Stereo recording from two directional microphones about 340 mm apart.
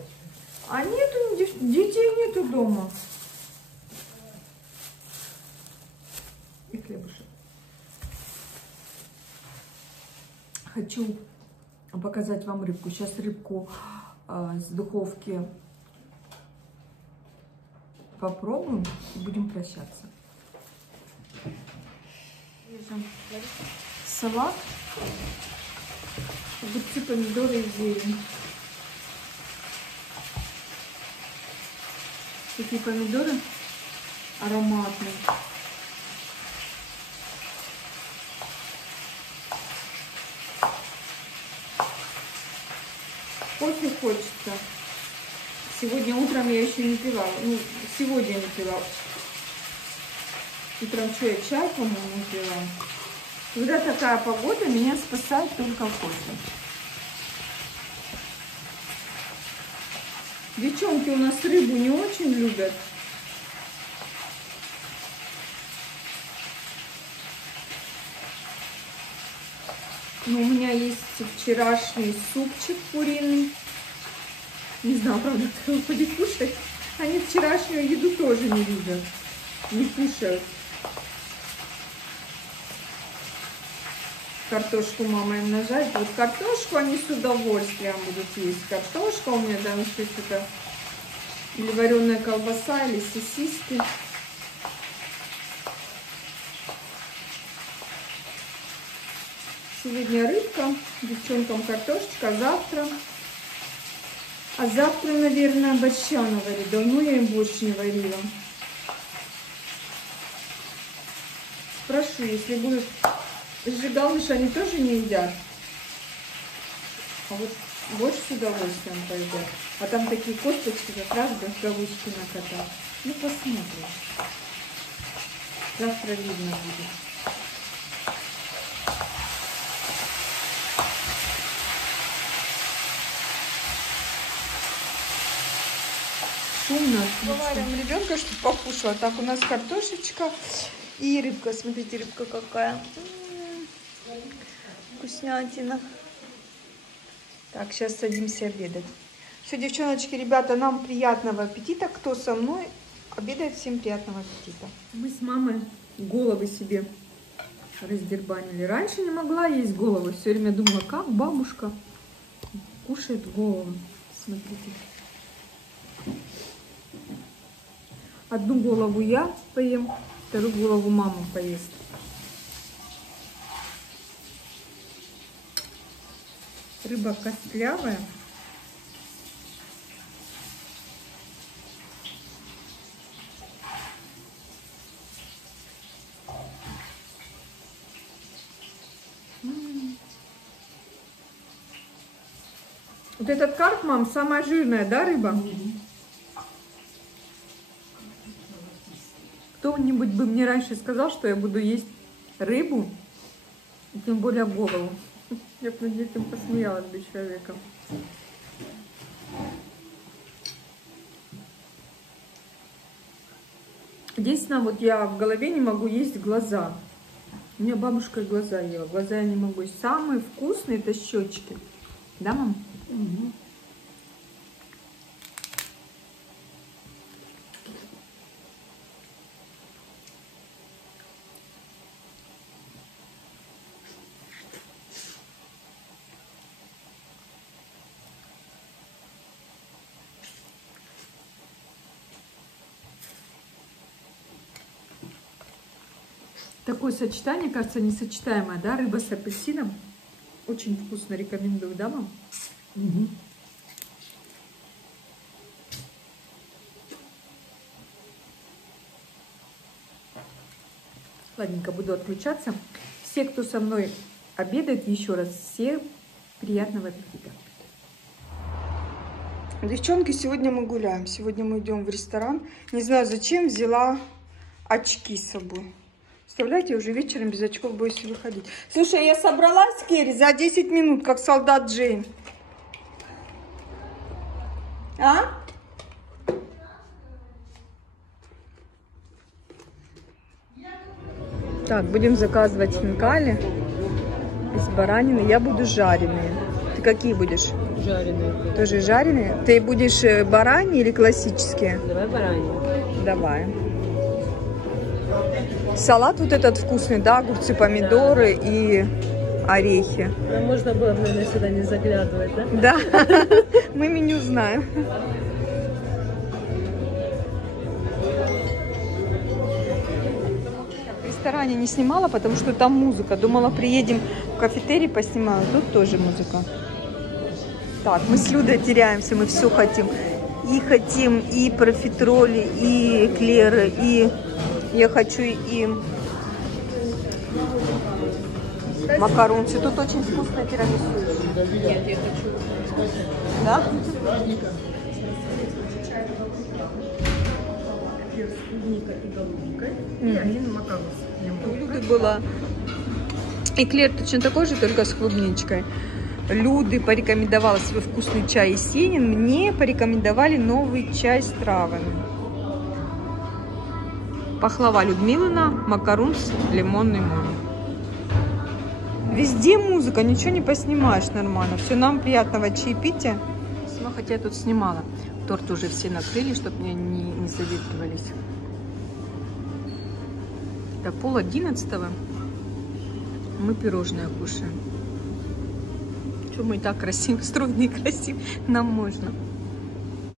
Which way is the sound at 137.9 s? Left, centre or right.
Centre.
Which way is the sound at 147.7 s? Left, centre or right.
Centre.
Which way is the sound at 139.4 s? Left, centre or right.
Centre.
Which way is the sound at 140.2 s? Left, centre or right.
Centre.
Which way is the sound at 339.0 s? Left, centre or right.
Centre.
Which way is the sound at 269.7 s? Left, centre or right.
Centre.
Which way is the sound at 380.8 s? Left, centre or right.
Centre.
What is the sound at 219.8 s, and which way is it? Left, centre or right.
Speech, centre.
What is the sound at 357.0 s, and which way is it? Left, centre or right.
Speech, centre.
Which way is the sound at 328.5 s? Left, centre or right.
Centre.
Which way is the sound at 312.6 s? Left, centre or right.
Centre.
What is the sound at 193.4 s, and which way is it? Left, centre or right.
Speech, centre.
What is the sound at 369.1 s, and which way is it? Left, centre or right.
A woman's voice, centre.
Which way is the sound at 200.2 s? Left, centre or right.
Centre.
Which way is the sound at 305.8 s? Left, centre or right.
Centre.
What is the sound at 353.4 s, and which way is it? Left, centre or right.
Speech, centre.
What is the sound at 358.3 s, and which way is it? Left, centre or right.
Speech, centre.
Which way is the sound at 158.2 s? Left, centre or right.
Centre.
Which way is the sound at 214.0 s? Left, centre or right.
Centre.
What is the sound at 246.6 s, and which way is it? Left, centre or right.
Speech, centre.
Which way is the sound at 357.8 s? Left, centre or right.
Right.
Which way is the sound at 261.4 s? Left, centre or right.
Centre.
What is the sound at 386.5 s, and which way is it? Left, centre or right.
Speech, centre.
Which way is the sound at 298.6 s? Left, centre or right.
Centre.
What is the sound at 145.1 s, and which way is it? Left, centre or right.
A woman's voice, centre.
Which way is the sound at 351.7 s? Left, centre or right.
Centre.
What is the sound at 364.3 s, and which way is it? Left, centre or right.
Speech, centre.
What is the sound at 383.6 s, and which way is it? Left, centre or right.
Speech, centre.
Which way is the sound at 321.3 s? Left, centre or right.
Centre.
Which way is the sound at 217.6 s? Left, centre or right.
Centre.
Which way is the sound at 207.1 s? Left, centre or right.
Centre.